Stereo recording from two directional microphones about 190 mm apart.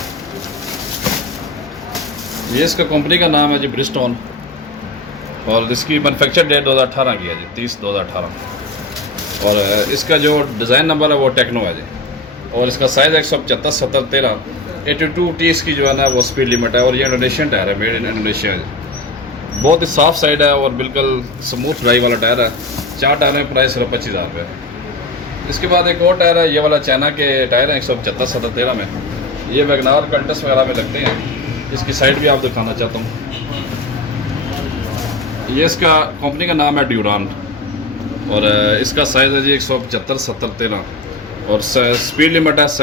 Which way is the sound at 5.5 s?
45° right (ahead or behind).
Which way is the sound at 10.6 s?
50° right (ahead or behind).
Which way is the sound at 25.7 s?
50° right (ahead or behind).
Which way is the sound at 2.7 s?
50° right (ahead or behind).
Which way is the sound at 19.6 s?
45° right (ahead or behind).